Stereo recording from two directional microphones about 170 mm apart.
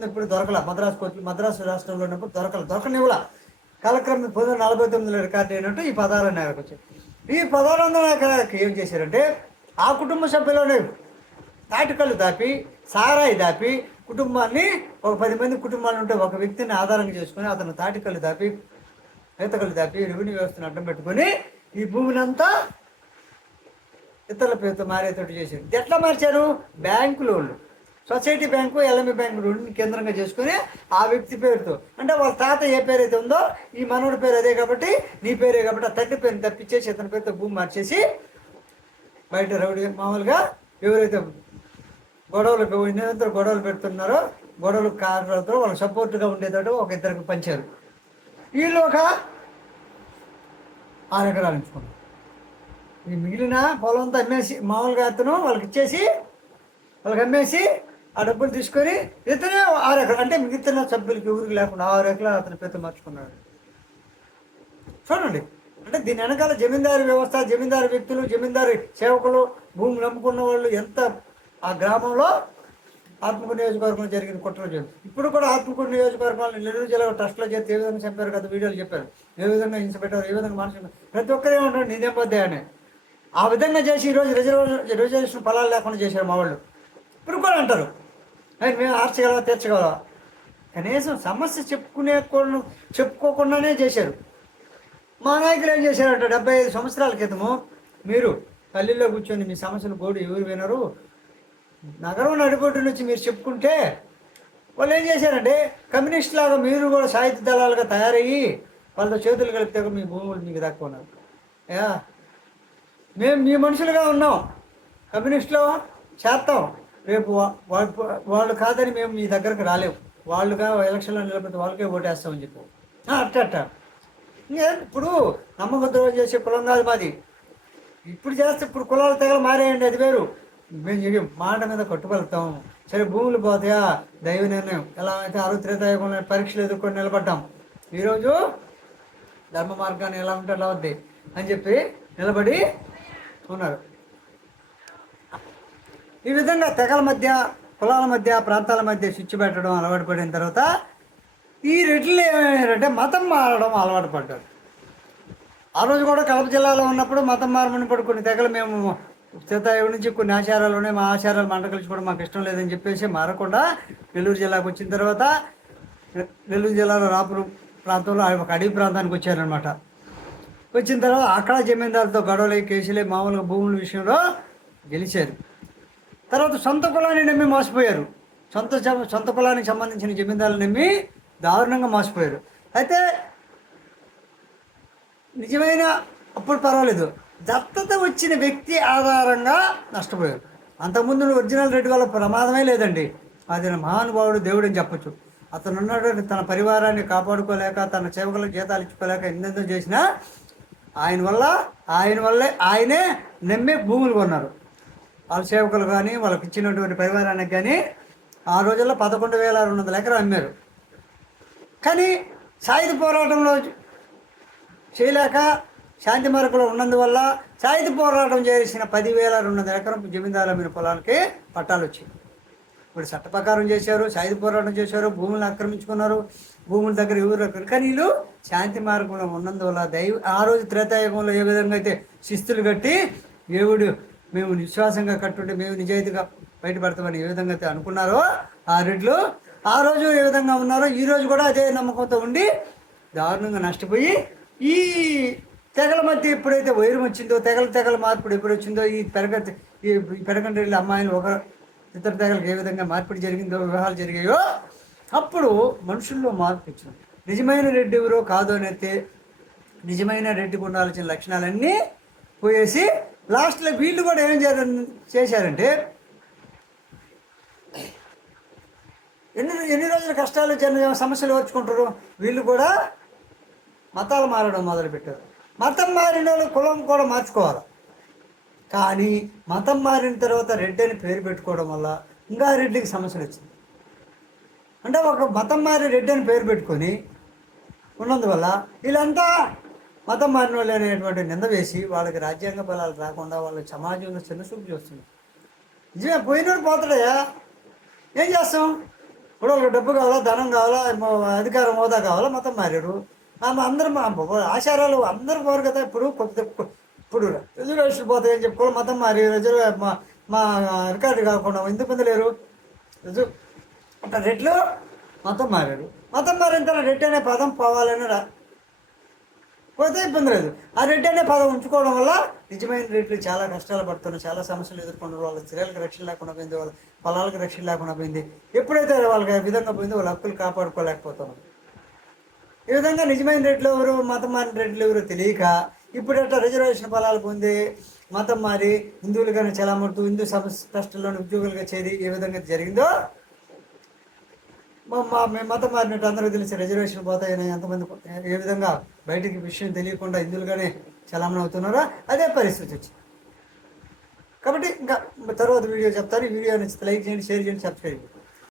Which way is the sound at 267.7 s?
30° right (ahead or behind).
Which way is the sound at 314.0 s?
15° right (ahead or behind).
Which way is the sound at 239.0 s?
15° right (ahead or behind).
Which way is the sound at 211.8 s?
10° right (ahead or behind).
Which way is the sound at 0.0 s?
15° right (ahead or behind).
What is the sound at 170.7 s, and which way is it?
A man's voice, 10° right (ahead or behind).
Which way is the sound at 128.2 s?
10° right (ahead or behind).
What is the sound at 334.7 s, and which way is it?
A man's voice, 15° right (ahead or behind).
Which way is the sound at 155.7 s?
10° right (ahead or behind).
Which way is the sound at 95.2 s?
10° right (ahead or behind).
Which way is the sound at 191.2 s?
15° right (ahead or behind).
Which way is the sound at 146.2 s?
15° right (ahead or behind).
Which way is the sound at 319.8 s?
15° right (ahead or behind).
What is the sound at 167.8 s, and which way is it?
A man's voice, 10° right (ahead or behind).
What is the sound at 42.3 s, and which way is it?
Speech, 10° right (ahead or behind).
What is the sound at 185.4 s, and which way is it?
A man's voice, 15° right (ahead or behind).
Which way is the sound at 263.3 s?
15° right (ahead or behind).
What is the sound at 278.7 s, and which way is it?
Speech, 20° right (ahead or behind).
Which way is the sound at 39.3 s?
10° right (ahead or behind).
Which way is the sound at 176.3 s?
10° right (ahead or behind).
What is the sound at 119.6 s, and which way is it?
A man's voice, 10° right (ahead or behind).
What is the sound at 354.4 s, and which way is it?
A man's voice, 15° right (ahead or behind).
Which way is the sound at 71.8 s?
10° right (ahead or behind).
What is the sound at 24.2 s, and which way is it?
Speech, 10° right (ahead or behind).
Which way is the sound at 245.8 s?
15° right (ahead or behind).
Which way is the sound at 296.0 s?
15° right (ahead or behind).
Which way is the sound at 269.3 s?
15° right (ahead or behind).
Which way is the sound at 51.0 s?
10° right (ahead or behind).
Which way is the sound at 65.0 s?
15° right (ahead or behind).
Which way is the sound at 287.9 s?
15° right (ahead or behind).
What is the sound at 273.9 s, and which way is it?
A man's voice, 20° right (ahead or behind).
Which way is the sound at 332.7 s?
15° right (ahead or behind).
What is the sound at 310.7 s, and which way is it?
A man's voice, 15° right (ahead or behind).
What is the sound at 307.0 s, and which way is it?
A man's voice, 15° right (ahead or behind).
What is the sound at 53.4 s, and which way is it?
A man's voice, 10° right (ahead or behind).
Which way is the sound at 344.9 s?
15° right (ahead or behind).